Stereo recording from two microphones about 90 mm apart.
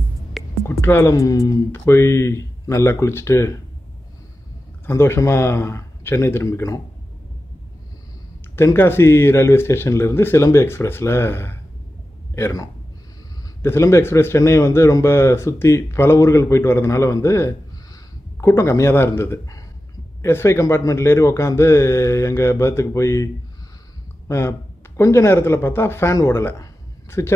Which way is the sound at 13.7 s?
30° left (ahead or behind).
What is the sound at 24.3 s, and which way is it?
Speech, 30° left (ahead or behind).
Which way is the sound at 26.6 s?
30° left (ahead or behind).